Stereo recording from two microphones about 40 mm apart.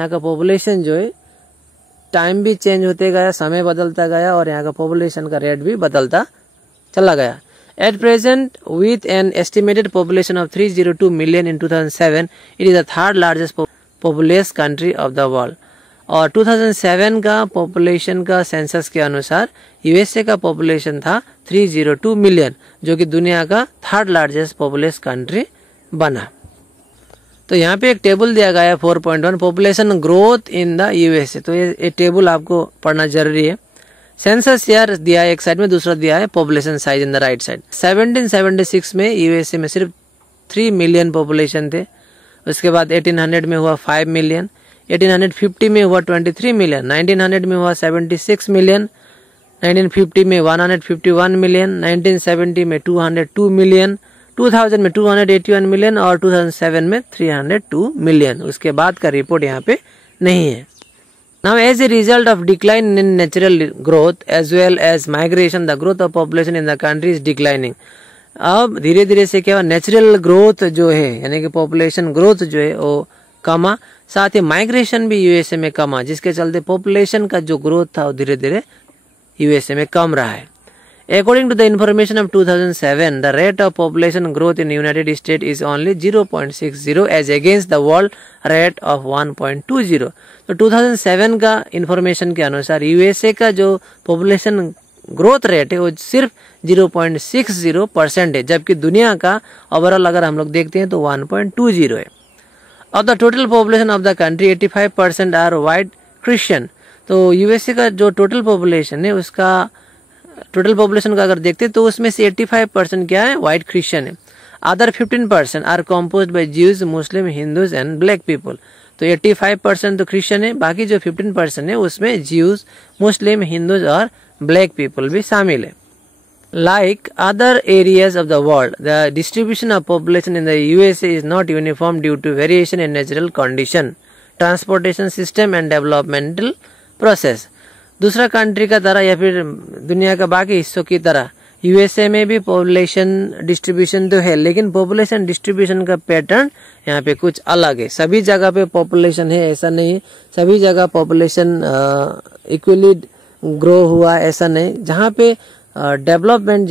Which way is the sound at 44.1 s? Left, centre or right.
Left.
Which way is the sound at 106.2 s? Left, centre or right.
Left.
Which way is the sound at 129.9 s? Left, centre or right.
Left.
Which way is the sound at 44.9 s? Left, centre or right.
Left.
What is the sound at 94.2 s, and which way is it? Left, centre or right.
Speech, left.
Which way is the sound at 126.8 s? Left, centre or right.
Left.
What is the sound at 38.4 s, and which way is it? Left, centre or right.
Speech, centre.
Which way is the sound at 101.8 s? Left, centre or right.
Left.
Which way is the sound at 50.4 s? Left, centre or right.
Left.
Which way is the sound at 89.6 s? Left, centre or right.
Left.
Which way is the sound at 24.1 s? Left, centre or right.
Left.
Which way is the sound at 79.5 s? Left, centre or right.
Centre.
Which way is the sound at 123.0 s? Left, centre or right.
Left.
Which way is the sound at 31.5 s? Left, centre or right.
Left.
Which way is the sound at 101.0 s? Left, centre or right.
Centre.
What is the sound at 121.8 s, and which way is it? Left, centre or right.
Speech, centre.